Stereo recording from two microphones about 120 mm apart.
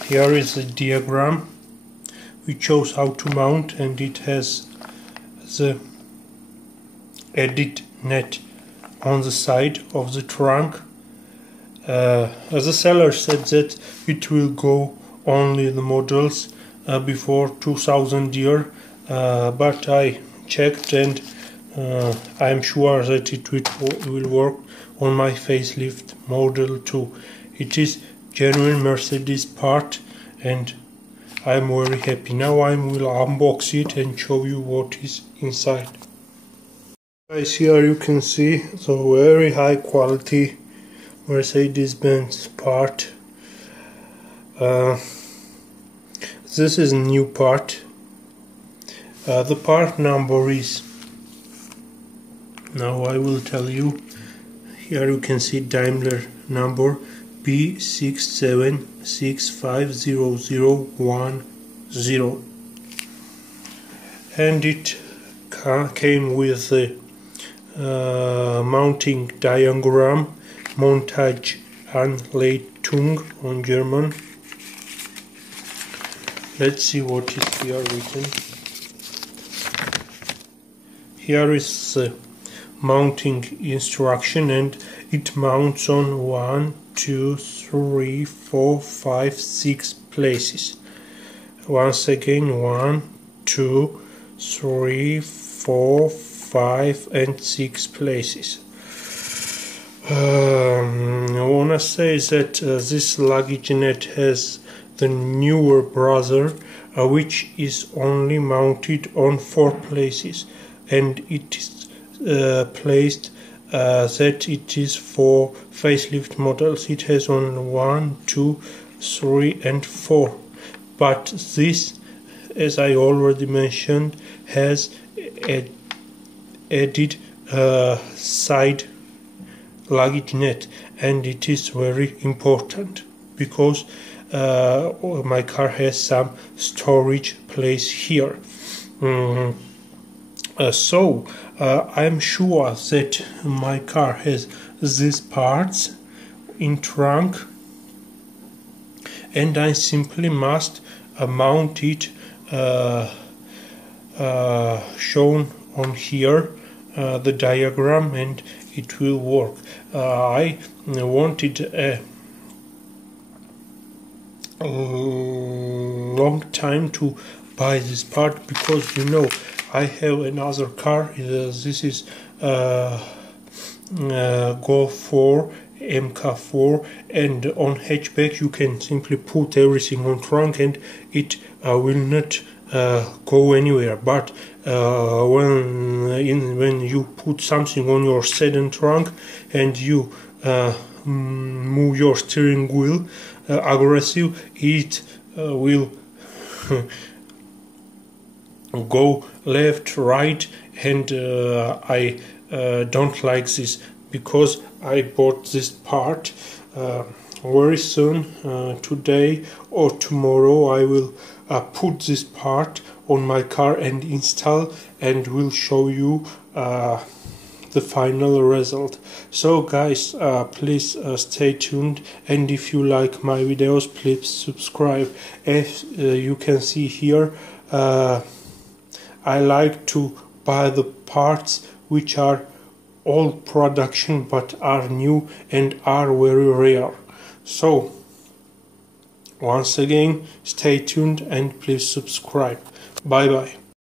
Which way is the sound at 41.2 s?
15° right (ahead or behind).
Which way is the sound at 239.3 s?
5° right (ahead or behind).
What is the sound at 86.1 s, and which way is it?
Speech, 5° right (ahead or behind).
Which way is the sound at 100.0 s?
10° right (ahead or behind).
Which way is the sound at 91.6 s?
5° right (ahead or behind).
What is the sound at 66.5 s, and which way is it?
Speech, 5° right (ahead or behind).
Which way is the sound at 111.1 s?
10° right (ahead or behind).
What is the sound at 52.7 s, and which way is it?
Speech, 5° right (ahead or behind).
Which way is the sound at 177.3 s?
5° right (ahead or behind).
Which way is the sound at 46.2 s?
5° right (ahead or behind).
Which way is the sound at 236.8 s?
5° right (ahead or behind).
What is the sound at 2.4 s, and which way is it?
Speech, 5° right (ahead or behind).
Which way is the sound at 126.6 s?
5° right (ahead or behind).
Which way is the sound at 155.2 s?
5° right (ahead or behind).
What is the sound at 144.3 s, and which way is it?
Speech, 10° right (ahead or behind).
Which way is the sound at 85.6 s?
20° right (ahead or behind).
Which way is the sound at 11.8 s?
5° right (ahead or behind).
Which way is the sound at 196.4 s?
10° right (ahead or behind).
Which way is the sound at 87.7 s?
Centre (ahead or behind).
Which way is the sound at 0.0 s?
15° right (ahead or behind).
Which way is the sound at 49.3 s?
5° right (ahead or behind).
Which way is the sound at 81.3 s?
Centre (ahead or behind).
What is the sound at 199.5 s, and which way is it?
Speech, 15° right (ahead or behind).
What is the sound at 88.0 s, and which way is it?
Speech, 15° right (ahead or behind).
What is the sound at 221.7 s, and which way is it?
Speech, 5° right (ahead or behind).